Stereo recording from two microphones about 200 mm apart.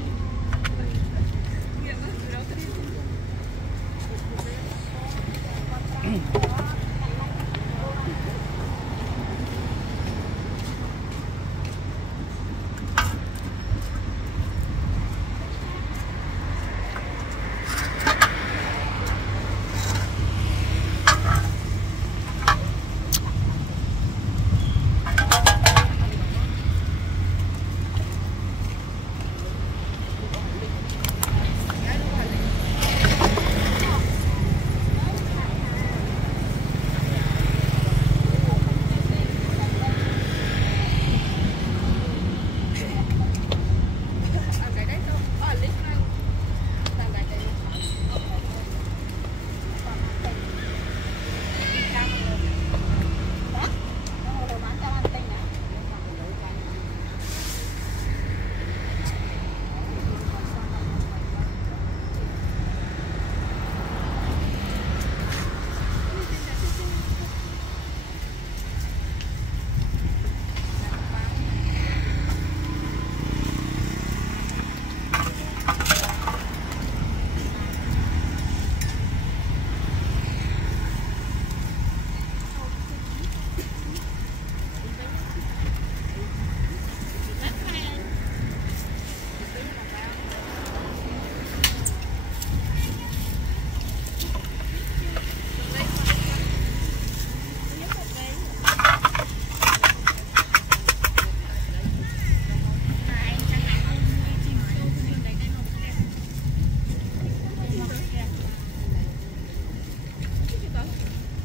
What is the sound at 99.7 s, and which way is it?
Chicken, 10° right (ahead or behind).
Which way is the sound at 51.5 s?
40° right (ahead or behind).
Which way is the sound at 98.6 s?
5° right (ahead or behind).